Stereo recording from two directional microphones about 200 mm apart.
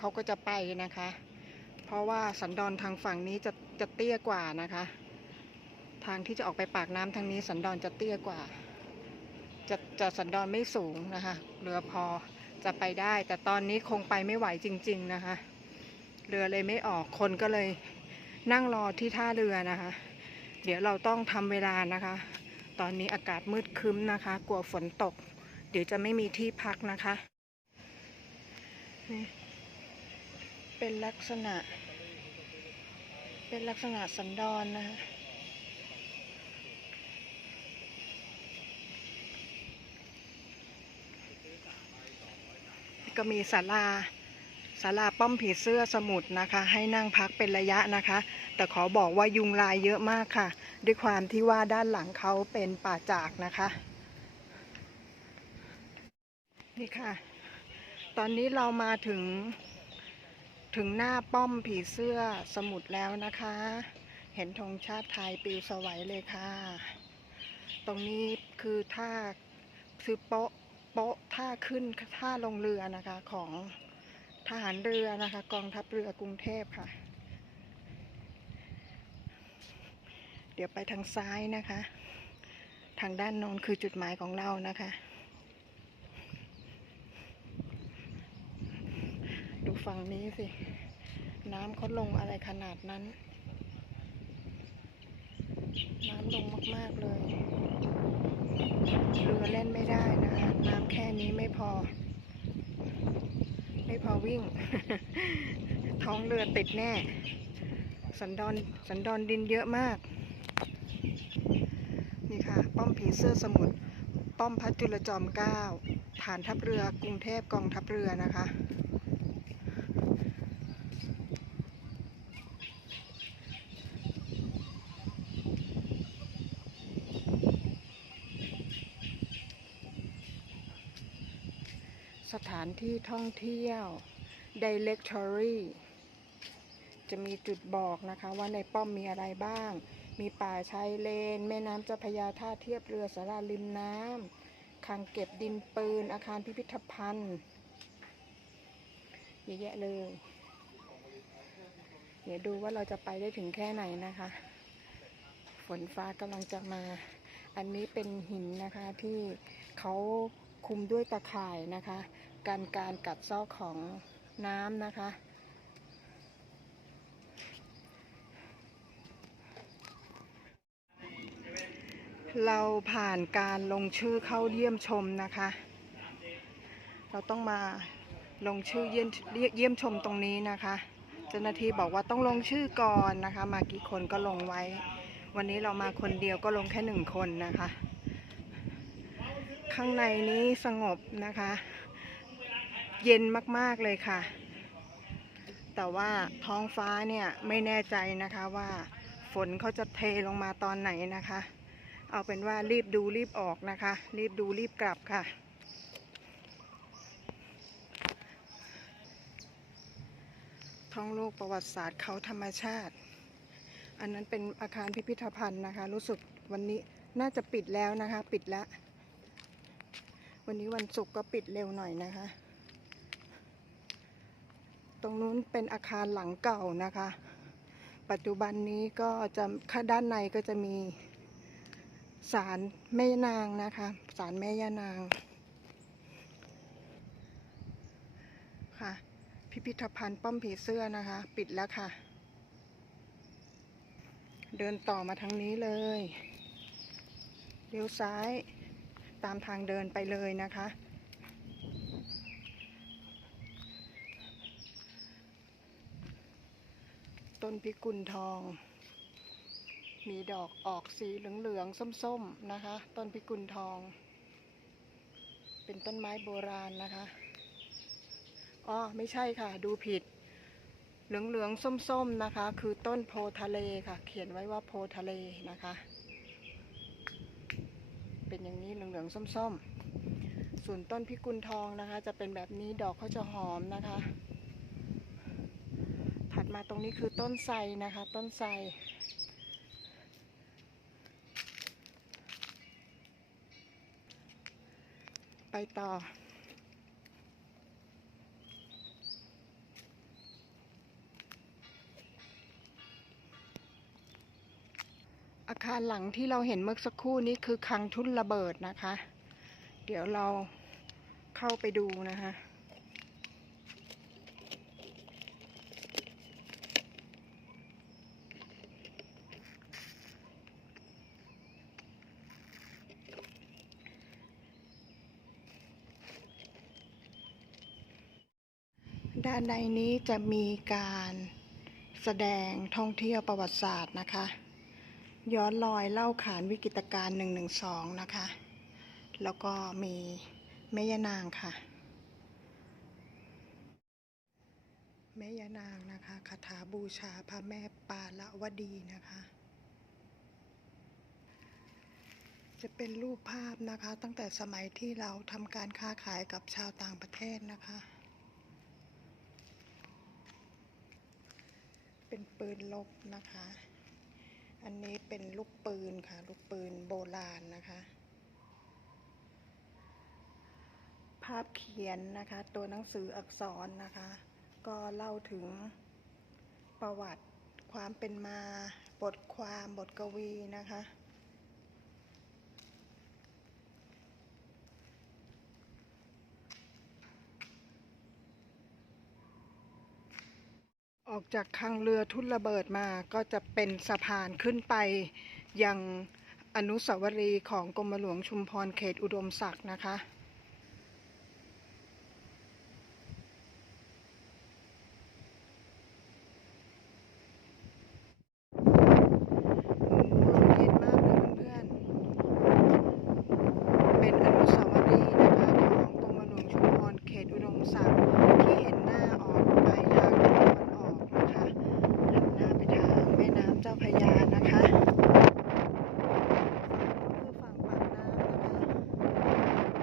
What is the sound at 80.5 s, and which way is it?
Speech, 5° right (ahead or behind).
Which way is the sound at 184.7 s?
50° right (ahead or behind).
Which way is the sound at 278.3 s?
5° right (ahead or behind).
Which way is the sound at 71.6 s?
Centre (ahead or behind).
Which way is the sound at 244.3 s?
5° left (ahead or behind).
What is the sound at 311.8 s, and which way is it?
A woman's voice, 5° left (ahead or behind).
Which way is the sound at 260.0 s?
5° right (ahead or behind).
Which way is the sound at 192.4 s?
30° right (ahead or behind).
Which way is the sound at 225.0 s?
15° right (ahead or behind).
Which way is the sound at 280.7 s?
5° right (ahead or behind).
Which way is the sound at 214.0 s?
Centre (ahead or behind).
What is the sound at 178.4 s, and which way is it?
Speech, 5° right (ahead or behind).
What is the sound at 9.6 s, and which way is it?
A woman's voice, centre (ahead or behind).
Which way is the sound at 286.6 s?
10° right (ahead or behind).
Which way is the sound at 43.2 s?
Centre (ahead or behind).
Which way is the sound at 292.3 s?
5° left (ahead or behind).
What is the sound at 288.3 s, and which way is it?
A woman's voice, 5° right (ahead or behind).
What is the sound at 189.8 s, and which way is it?
Speech, 5° right (ahead or behind).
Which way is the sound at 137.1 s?
5° right (ahead or behind).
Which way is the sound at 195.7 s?
Centre (ahead or behind).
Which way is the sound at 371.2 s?
10° left (ahead or behind).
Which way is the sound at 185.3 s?
5° right (ahead or behind).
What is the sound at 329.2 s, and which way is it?
A woman's voice, 10° left (ahead or behind).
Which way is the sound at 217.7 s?
5° right (ahead or behind).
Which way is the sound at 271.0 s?
Centre (ahead or behind).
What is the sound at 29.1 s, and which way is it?
Speech, 5° left (ahead or behind).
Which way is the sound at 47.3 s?
10° left (ahead or behind).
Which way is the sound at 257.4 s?
Centre (ahead or behind).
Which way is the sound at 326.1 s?
15° right (ahead or behind).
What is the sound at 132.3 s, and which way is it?
Speech, 5° right (ahead or behind).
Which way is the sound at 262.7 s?
Centre (ahead or behind).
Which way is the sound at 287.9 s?
5° left (ahead or behind).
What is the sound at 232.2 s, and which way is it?
A woman's voice, 5° right (ahead or behind).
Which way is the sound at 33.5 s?
5° left (ahead or behind).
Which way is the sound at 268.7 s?
5° right (ahead or behind).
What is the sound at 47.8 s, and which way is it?
A man's voice, 10° left (ahead or behind).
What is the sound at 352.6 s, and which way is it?
A woman's voice, centre (ahead or behind).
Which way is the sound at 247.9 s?
5° right (ahead or behind).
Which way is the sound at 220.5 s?
Centre (ahead or behind).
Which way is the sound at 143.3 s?
5° right (ahead or behind).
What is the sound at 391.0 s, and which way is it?
Speech, centre (ahead or behind).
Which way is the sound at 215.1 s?
5° right (ahead or behind).